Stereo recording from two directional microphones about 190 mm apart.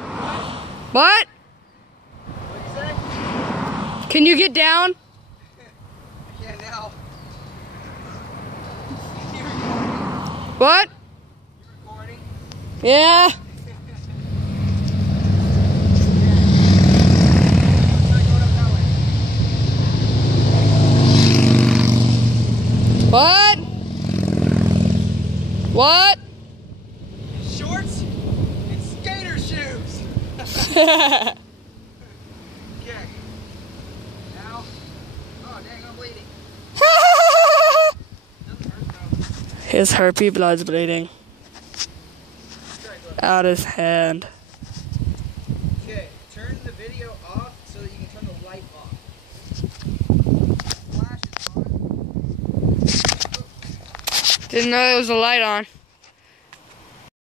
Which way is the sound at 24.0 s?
15° left (ahead or behind).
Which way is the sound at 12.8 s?
30° right (ahead or behind).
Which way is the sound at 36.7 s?
25° right (ahead or behind).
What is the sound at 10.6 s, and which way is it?
Speech, 15° right (ahead or behind).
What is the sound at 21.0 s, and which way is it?
Vehicle, 20° left (ahead or behind).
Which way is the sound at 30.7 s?
25° right (ahead or behind).